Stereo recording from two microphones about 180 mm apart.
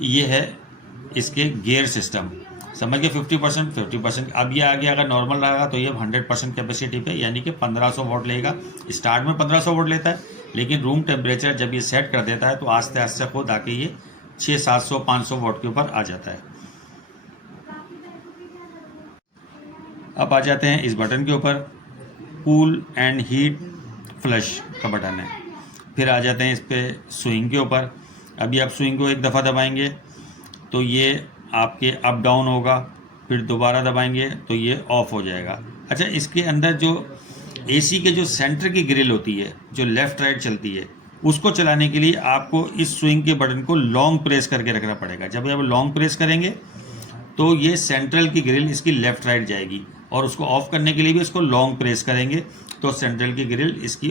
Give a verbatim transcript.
ये है इसके गियर सिस्टम, समझ गए, फिफ्टी परसेंट फिफ्टी परसेंट। अब ये आगे अगर नॉर्मल रहेगा तो ये हंड्रेड परसेंट कैपेसिटी पे यानी कि पंद्रह सौ वोल्ट लेगा। स्टार्ट में पंद्रह सौ वोल्ट लेता है, लेकिन रूम टेम्परेचर जब ये सेट कर देता है तो आस्ते आस्ते खुद आके ये छः सात सौ पाँच सौ वोल्ट के ऊपर आ जाता है। अब आ जाते हैं इस बटन के ऊपर, कूल एंड हीट फ्लश का बटन है। फिर आ जाते हैं इस पर स्विंग के ऊपर। अभी आप स्विंग को एक दफ़ा दबाएंगे तो ये आपके अप डाउन होगा, फिर दोबारा दबाएंगे तो ये ऑफ़ हो जाएगा। अच्छा, इसके अंदर जो एसी के जो सेंटर की ग्रिल होती है जो लेफ़्ट राइट चलती है, उसको चलाने के लिए आपको इस स्विंग के बटन को लॉन्ग प्रेस करके रखना पड़ेगा। जब आप लॉन्ग प्रेस करेंगे तो ये सेंट्रल की ग्रिल इसकी लेफ़्ट राइट जाएगी, और उसको ऑफ़ करने के लिए भी इसको लॉन्ग प्रेस करेंगे तो सेंट्रल की ग्रिल इसकी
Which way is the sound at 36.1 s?
45° left (ahead or behind).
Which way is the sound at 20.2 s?
45° left (ahead or behind).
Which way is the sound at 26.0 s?
45° left (ahead or behind).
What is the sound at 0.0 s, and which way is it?
A man's voice, 45° left (ahead or behind).